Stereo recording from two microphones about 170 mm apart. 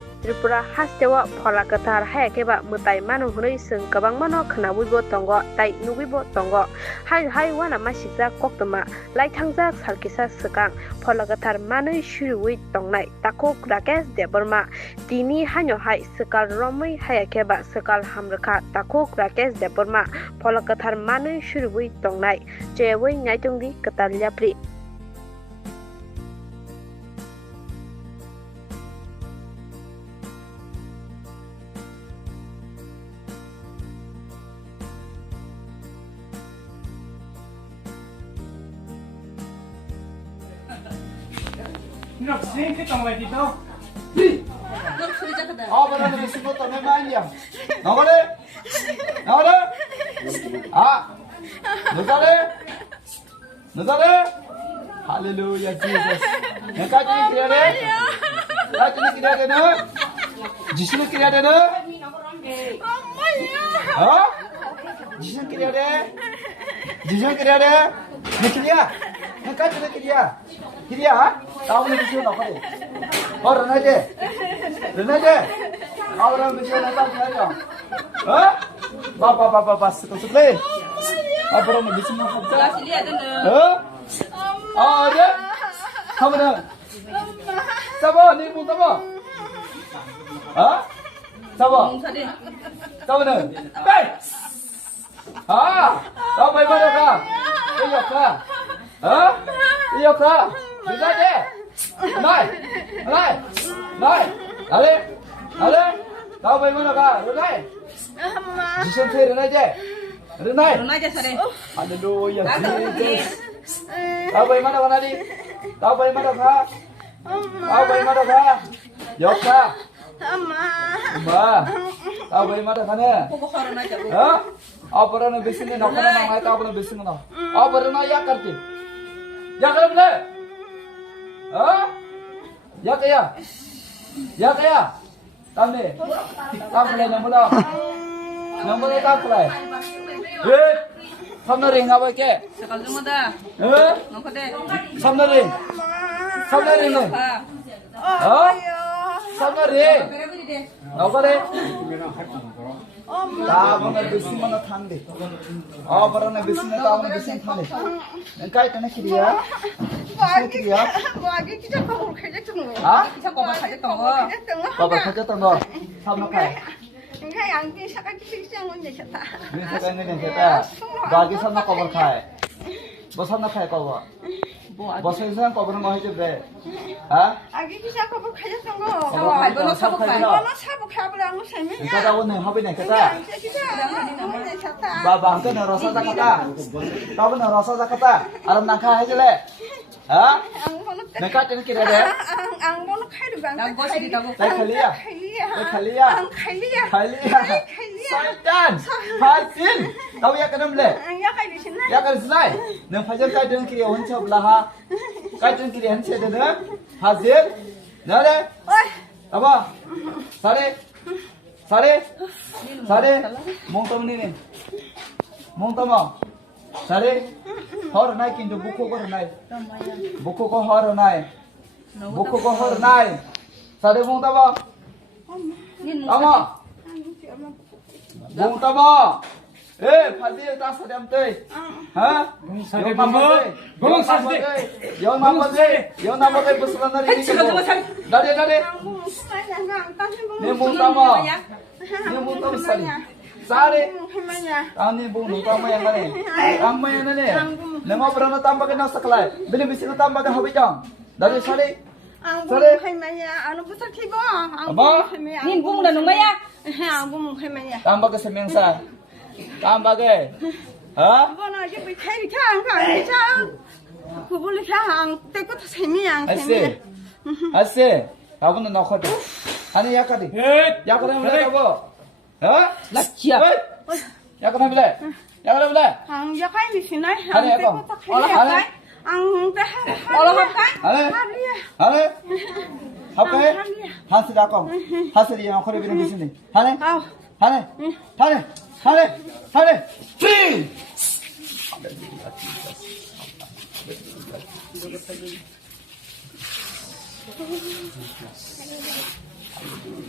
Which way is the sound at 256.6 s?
Centre (ahead or behind).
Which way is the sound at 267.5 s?
40° right (ahead or behind).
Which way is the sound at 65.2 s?
45° right (ahead or behind).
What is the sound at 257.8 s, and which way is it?
Speech, 30° right (ahead or behind).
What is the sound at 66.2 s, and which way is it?
Snicker, 10° right (ahead or behind).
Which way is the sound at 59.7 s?
Centre (ahead or behind).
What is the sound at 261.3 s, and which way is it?
A woman's voice, 10° right (ahead or behind).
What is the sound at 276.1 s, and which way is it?
A woman's voice, 10° right (ahead or behind).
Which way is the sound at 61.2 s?
40° right (ahead or behind).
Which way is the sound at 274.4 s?
40° right (ahead or behind).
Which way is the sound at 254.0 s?
5° right (ahead or behind).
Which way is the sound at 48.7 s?
Centre (ahead or behind).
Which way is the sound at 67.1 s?
50° right (ahead or behind).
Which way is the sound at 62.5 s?
10° right (ahead or behind).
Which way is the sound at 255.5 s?
25° left (ahead or behind).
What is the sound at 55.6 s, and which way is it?
Speech, centre (ahead or behind).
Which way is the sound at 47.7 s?
Centre (ahead or behind).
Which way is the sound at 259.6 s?
35° right (ahead or behind).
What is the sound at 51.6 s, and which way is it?
Chuckle, centre (ahead or behind).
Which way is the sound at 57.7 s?
Centre (ahead or behind).